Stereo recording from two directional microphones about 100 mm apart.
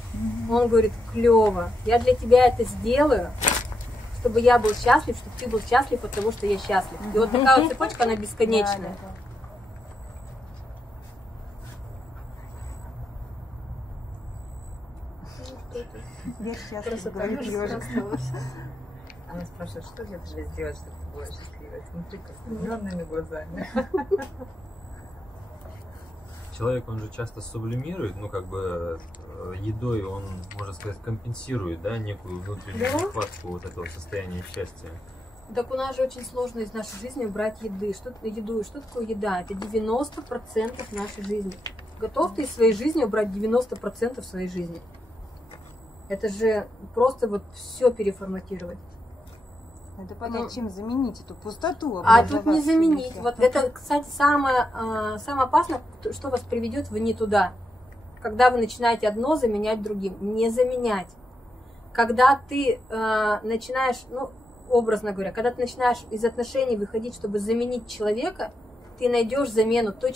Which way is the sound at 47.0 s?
5° left (ahead or behind).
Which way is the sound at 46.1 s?
5° left (ahead or behind).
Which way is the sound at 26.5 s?
5° left (ahead or behind).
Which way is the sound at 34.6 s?
5° left (ahead or behind).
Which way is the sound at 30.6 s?
10° left (ahead or behind).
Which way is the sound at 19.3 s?
5° left (ahead or behind).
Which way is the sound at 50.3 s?
40° left (ahead or behind).